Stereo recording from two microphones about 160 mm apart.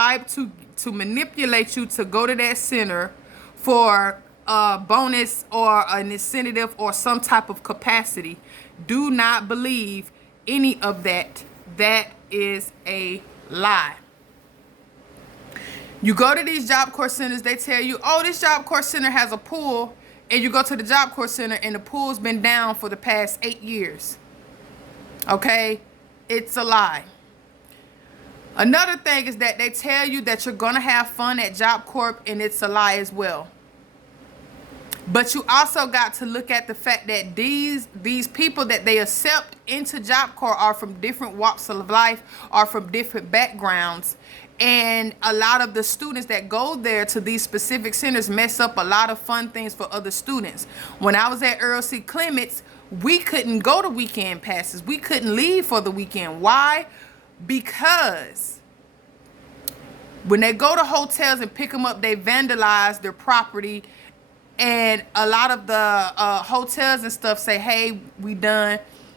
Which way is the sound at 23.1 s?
15° left (ahead or behind).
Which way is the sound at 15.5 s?
15° left (ahead or behind).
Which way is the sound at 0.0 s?
15° left (ahead or behind).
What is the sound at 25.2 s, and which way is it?
A woman's voice, 15° left (ahead or behind).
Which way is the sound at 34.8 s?
20° left (ahead or behind).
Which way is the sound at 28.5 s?
20° left (ahead or behind).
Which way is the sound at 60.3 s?
15° left (ahead or behind).